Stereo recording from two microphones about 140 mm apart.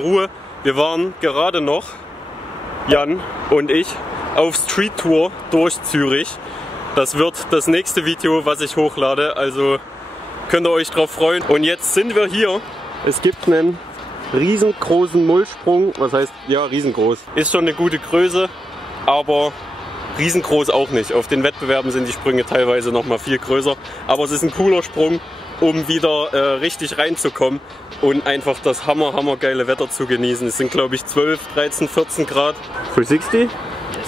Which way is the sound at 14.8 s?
35° right (ahead or behind).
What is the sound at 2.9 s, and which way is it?
Speech, 5° left (ahead or behind).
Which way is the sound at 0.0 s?
Centre (ahead or behind).